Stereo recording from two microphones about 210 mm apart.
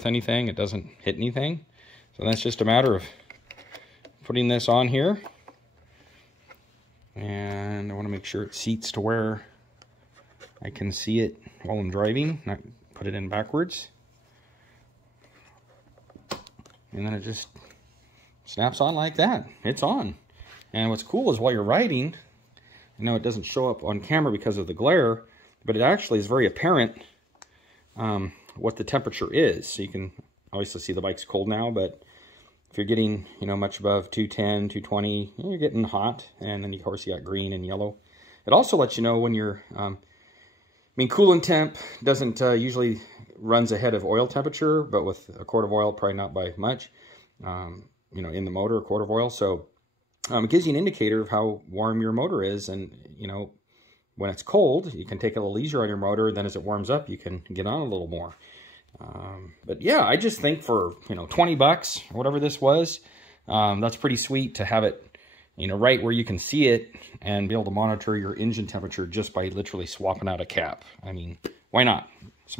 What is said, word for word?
anything. It doesn't hit anything. So that's just a matter of putting this on here. And I want to make sure it seats to where I can see it while I'm driving, not put it in backwards. And then it just snaps on like that. It's on. And what's cool is while you're riding, I know it doesn't show up on camera because of the glare, but it actually is very apparent um, what the temperature is. So you can obviously see the bike's cold now, but if you're getting, you know, much above two ten, two twenty, you're getting hot. And then, of course, you got green and yellow. It also lets you know when you're, um, I mean, coolant temp doesn't uh, usually runs ahead of oil temperature, but with a quart of oil, probably not by much, um, you know, in the motor, a quart of oil. So um, it gives you an indicator of how warm your motor is. And, you know, when it's cold, you can take a little easier on your motor. Then as it warms up, you can get on a little more. Um, but yeah, I just think for, you know, twenty bucks or whatever this was, um, that's pretty sweet to have it, you know, right where you can see it and be able to monitor your engine temperature just by literally swapping out a cap. I mean, why not?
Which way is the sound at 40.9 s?
15° right (ahead or behind).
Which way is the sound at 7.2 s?
5° right (ahead or behind).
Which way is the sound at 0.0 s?
5° left (ahead or behind).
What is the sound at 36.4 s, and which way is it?
Speech, 15° right (ahead or behind).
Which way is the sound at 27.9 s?
5° right (ahead or behind).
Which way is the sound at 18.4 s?
15° right (ahead or behind).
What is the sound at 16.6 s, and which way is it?
Speech, 10° right (ahead or behind).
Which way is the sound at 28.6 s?
10° right (ahead or behind).